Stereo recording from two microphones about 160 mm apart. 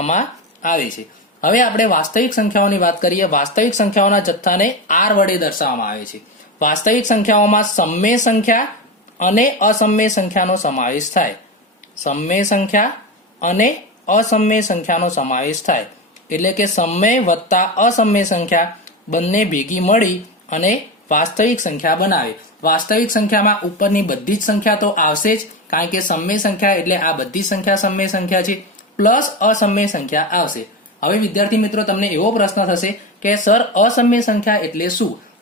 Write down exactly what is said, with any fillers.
માં આવે છે। હવે આપણે વાસ્તવિક સંખ્યાઓની વાત કરીએ। વાસ્તવિક સંખ્યાઓના જથ્થાને આર વડે દર્શાવવામાં આવે છે। વાસ્તવિક સંખ્યાઓમાં સમમેય સંખ્યા અને અસમમેય સંખ્યાનો સમાવેશ થાય। સમમેય સંખ્યા અને અસમમેય સંખ્યાનો સમાવેશ થાય એટલે કે સમમેય વત્તા અસમમેય સંખ્યા બંને ભેગી મળી અને વાસ્તવિક સંખ્યા બનાવે। વાસ્તવિક સંખ્યામાં ઉપરની બધી જ સંખ્યા તો આવશે જ, કારણ કે સમમેય સંખ્યા એટલે આ બધી સંખ્યા સમમેય સંખ્યા છે, પ્લસ અસમમેય સંખ્યા આવશે। હવે વિદ્યાર્થી મિત્રો તમને એવો પ્રશ્ન થશે કે સર અસમમેય સંખ્યા એટલે શું?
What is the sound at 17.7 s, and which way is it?
Speech, 50° left (ahead or behind).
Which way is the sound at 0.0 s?
50° left (ahead or behind).